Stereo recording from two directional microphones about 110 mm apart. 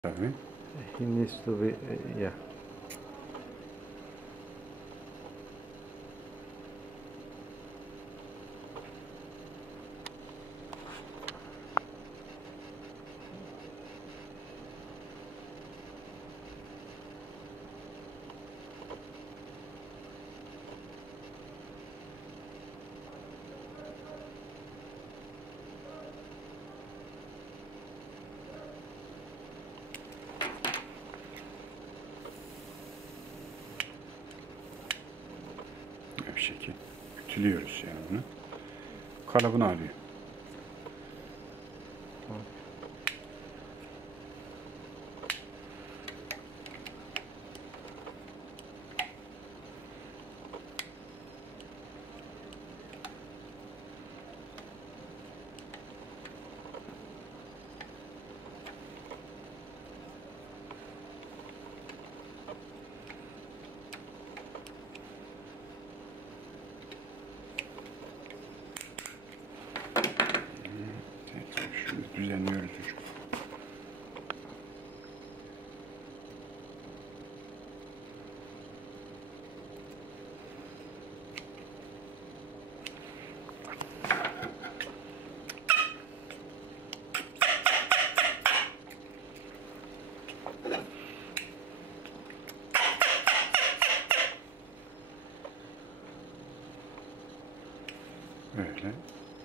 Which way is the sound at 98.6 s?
35° right (ahead or behind).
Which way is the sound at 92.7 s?
20° right (ahead or behind).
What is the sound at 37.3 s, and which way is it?
Speech, 25° right (ahead or behind).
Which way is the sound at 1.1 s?
15° left (ahead or behind).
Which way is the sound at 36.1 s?
20° right (ahead or behind).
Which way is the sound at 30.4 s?
50° left (ahead or behind).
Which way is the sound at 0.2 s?
30° right (ahead or behind).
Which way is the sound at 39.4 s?
25° right (ahead or behind).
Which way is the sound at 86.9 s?
20° right (ahead or behind).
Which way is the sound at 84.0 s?
20° left (ahead or behind).